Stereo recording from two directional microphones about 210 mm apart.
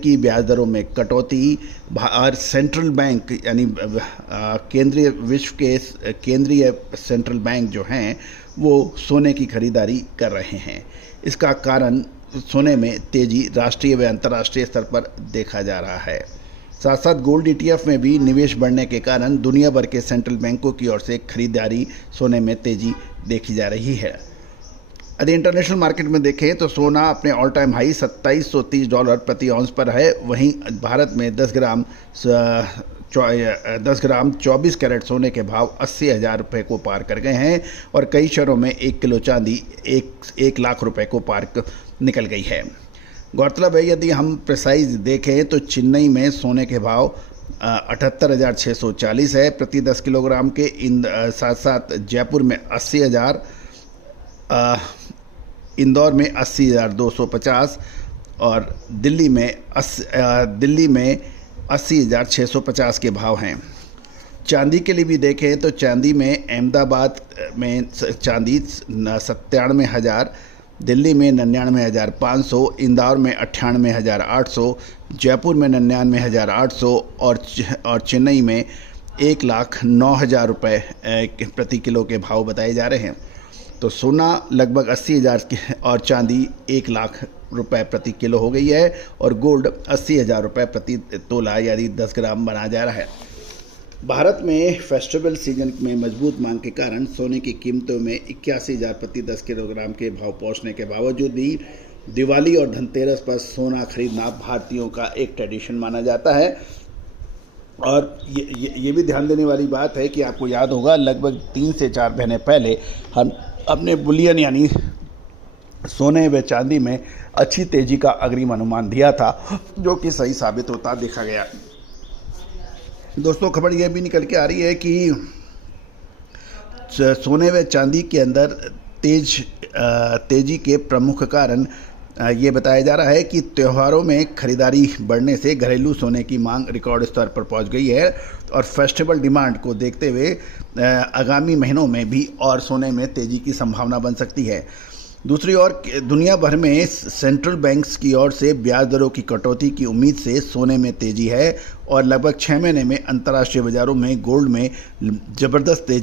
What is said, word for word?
की ब्याज दरों में कटौती और सेंट्रल बैंक यानी केंद्रीय विश्व के केंद्रीय सेंट्रल बैंक जो हैं वो सोने की खरीदारी कर रहे हैं। इसका कारण सोने में तेज़ी राष्ट्रीय व अंतर्राष्ट्रीय स्तर पर देखा जा रहा है। साथ साथ गोल्ड ई टी एफ में भी निवेश बढ़ने के कारण दुनिया भर के सेंट्रल बैंकों की ओर से खरीदारी सोने में तेज़ी देखी जा रही है। यदि इंटरनेशनल मार्केट में देखें तो सोना अपने ऑल टाइम हाई सत्ताईस सौ तीस डॉलर प्रति औंस पर है। वहीं भारत में दस ग्राम दस ग्राम चौबीस कैरेट सोने के भाव अस्सी हज़ार रुपये को पार कर गए हैं और कई शहरों में एक किलो चांदी एक एक लाख रुपए को पार निकल गई है। गौरतलब है यदि हम प्रिसाइज देखें तो चेन्नई में सोने के भाव अठहत्तर हज़ार छः सौ चालीस है प्रति दस किलोग्राम के। इन साथ साथ जयपुर में अस्सी हज़ार, इंदौर में अस्सी हज़ार दो सौ पचास और दिल्ली में अस्सी दिल्ली में अस्सी हज़ार छः सौ पचास के भाव हैं। चांदी के लिए भी देखें तो चांदी में अहमदाबाद में चांदी सत्तानवे हज़ार, दिल्ली में निन्यानवे हज़ार पाँच सौ, इंदौर में अट्ठानवे हज़ार आठ सौ, जयपुर में निन्यानवे हज़ार आठ सौ और और चेन्नई में एक लाख नौ हज़ार रुपये प्रति किलो के भाव बताए जा रहे हैं। तो सोना लगभग अस्सी हज़ार और चांदी एक लाख रुपए प्रति किलो हो गई है और गोल्ड अस्सी हज़ार रुपये प्रति तोला यानी दस ग्राम बना जा रहा है। भारत में फेस्टिवल सीजन में मजबूत मांग के कारण सोने की कीमतों में इक्यासी हज़ार प्रति दस किलोग्राम के भाव पहुंचने के बावजूद भी दिवाली और धनतेरस पर सोना खरीदना भारतीयों का एक ट्रेडिशन माना जाता है। और ये, ये ये भी ध्यान देने वाली बात है कि आपको याद होगा लगभग तीन से चार महीने पहले हम अपने बुलियन यानी सोने व चांदी में अच्छी तेज़ी का अग्रिम अनुमान दिया था जो कि सही साबित होता देखा गया। दोस्तों खबर यह भी निकल के आ रही है कि सोने व चांदी के अंदर तेज तेज़ी के प्रमुख कारण ये बताया जा रहा है कि त्योहारों में खरीदारी बढ़ने से घरेलू सोने की मांग रिकॉर्ड स्तर पर पहुंच गई है और फेस्टिवल डिमांड को देखते हुए आगामी महीनों में भी और सोने में तेज़ी की संभावना बन सकती है। दूसरी ओर दुनिया भर में सेंट्रल बैंक्स की ओर से ब्याज दरों की कटौती की उम्मीद से सोने में तेज़ी है और लगभग छः महीने में अंतर्राष्ट्रीय बाज़ारों में गोल्ड में ज़बरदस्त तेज़ी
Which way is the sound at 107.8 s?
30° right (ahead or behind).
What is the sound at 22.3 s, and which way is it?
Speech, 50° right (ahead or behind).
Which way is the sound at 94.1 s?
35° right (ahead or behind).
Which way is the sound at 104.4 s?
30° right (ahead or behind).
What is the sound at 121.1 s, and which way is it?
Speech, 30° right (ahead or behind).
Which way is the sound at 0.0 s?
50° right (ahead or behind).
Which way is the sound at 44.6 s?
55° right (ahead or behind).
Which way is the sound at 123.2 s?
45° right (ahead or behind).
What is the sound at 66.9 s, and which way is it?
A man's voice, 55° right (ahead or behind).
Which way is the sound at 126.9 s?
45° right (ahead or behind).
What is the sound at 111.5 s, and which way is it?
A man's voice, 25° right (ahead or behind).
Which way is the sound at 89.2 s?
50° right (ahead or behind).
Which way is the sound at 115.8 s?
Centre (ahead or behind).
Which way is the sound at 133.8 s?
45° right (ahead or behind).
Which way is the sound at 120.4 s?
20° right (ahead or behind).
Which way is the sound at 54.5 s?
50° right (ahead or behind).